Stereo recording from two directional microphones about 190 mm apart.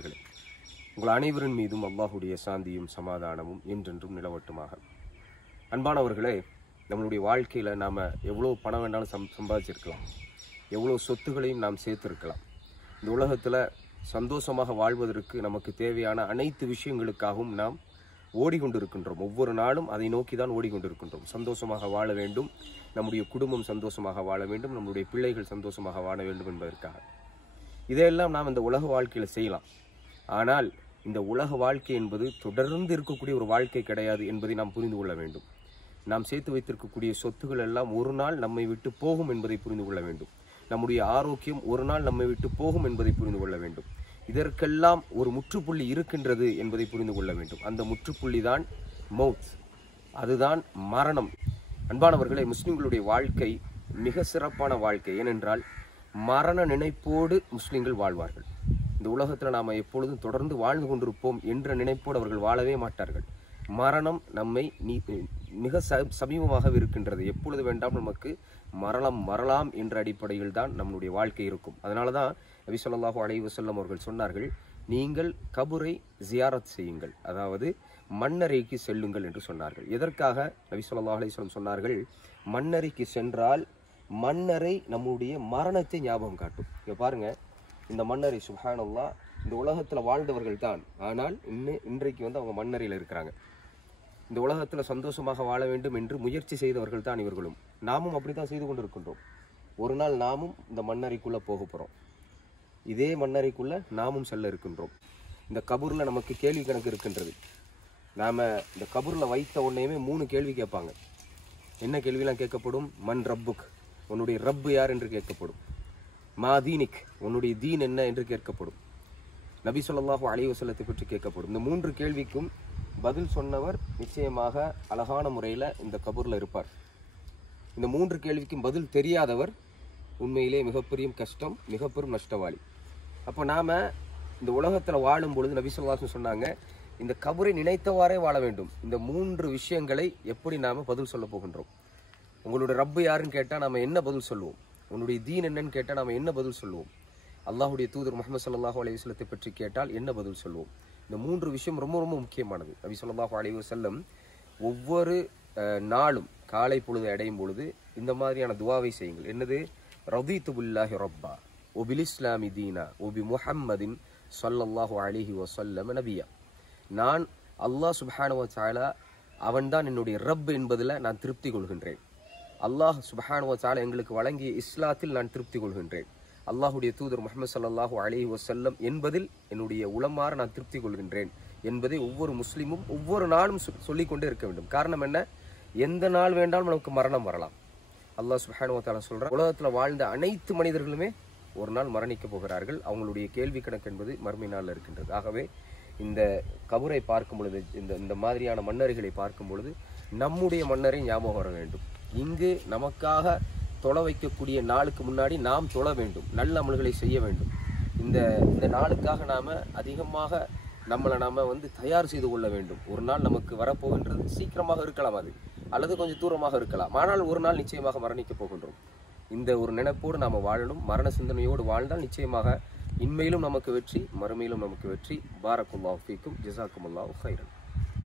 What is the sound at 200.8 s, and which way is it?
Speech, 15° right (ahead or behind).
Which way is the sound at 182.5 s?
10° right (ahead or behind).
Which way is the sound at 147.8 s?
Centre (ahead or behind).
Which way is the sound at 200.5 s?
5° right (ahead or behind).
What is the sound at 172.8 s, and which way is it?
Speech, centre (ahead or behind).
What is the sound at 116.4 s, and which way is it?
Speech, 10° right (ahead or behind).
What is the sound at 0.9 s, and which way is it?
Speech, 15° right (ahead or behind).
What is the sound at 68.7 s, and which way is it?
Speech, 10° right (ahead or behind).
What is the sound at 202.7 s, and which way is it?
Speech, 25° right (ahead or behind).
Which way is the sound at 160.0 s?
10° right (ahead or behind).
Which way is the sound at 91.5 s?
Centre (ahead or behind).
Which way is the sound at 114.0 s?
15° right (ahead or behind).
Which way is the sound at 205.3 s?
25° right (ahead or behind).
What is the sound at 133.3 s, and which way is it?
Speech, 10° right (ahead or behind).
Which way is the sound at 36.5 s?
10° right (ahead or behind).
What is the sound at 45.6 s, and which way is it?
Speech, 10° right (ahead or behind).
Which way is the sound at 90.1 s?
55° right (ahead or behind).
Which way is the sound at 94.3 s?
10° right (ahead or behind).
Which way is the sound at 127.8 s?
15° right (ahead or behind).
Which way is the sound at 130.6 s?
30° right (ahead or behind).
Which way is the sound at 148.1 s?
15° right (ahead or behind).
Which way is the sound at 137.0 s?
15° right (ahead or behind).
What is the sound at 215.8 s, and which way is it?
Speech, 15° right (ahead or behind).